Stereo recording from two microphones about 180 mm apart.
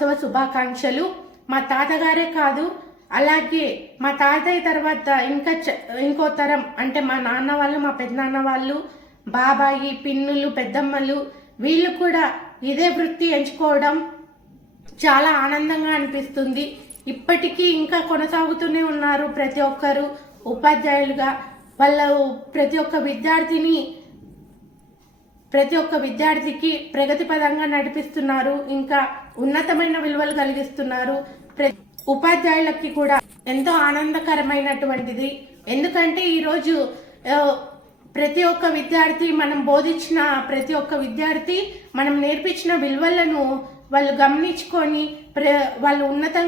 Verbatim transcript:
శుభాకాంక్షలు. మా తాతగారే కాదు, అలాగే మా తాతయ్య తర్వాత ఇంకా ఇంకో తరం అంటే మా నాన్న వాళ్ళు, మా పెద్దనాన్న వాళ్ళు, బాబాయి, పిన్నులు, పెద్దమ్మలు వీళ్ళు కూడా ఇదే వృత్తి ఎంచుకోవడం చాలా ఆనందంగా అనిపిస్తుంది. ఇప్పటికీ ఇంకా కొనసాగుతూనే ఉన్నారు ప్రతి ఒక్కరు ఉపాధ్యాయులుగా. వాళ్ళు ప్రతి ఒక్క విద్యార్థిని ప్రతి ఒక్క విద్యార్థికి ప్రగతి పదంగా నడిపిస్తున్నారు, ఇంకా ఉన్నతమైన విలువలు కలిగిస్తున్నారు. ఉపాధ్యాయులకి కూడా ఎంతో ఆనందకరమైనటువంటిది. ఎందుకంటే ఈరోజు ప్రతి ఒక్క విద్యార్థి మనం బోధించిన ప్రతి ఒక్క విద్యార్థి మనం నేర్పించిన విలువలను వాళ్ళు గమనించుకొని ప్ర వాళ్ళు ఉన్నతంగా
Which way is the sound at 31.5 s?
15° left (ahead or behind).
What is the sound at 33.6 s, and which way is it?
A woman's voice, 15° left (ahead or behind).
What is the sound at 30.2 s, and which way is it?
A woman's voice, 15° left (ahead or behind).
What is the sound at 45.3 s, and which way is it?
A woman's voice, 15° left (ahead or behind).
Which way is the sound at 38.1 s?
15° left (ahead or behind).